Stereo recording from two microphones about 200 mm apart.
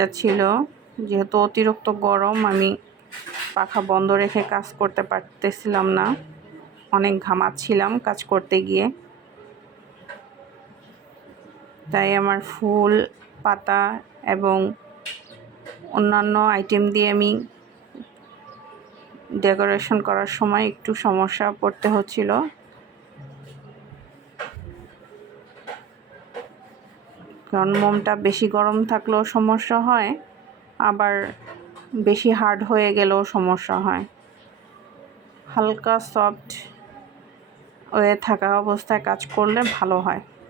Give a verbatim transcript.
ছিল, যেহেতু অতিরিক্ত গরম আমি পাখা বন্ধ রেখে কাজ করতে পারতেছিলাম না, অনেক ঘামাচ্ছিলাম কাজ করতে গিয়ে। তাই আমার ফুল পাতা এবং অন্যান্য আইটেম দিয়ে আমি ডেকোরেশন করার সময় একটু সমস্যা পড়তে হচ্ছিল। কারণ মোমটা বেশি গরম থাকলেও সমস্যা হয়, আবার বেশি হার্ড হয়ে গেলেও সমস্যা হয়। হালকা সফট হয়ে থাকা অবস্থায় কাজ করলে ভালো হয়।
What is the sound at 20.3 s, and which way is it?
Speech, 15° right (ahead or behind).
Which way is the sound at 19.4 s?
15° right (ahead or behind).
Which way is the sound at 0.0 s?
15° right (ahead or behind).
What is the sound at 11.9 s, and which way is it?
Speech, 15° right (ahead or behind).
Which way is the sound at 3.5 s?
25° right (ahead or behind).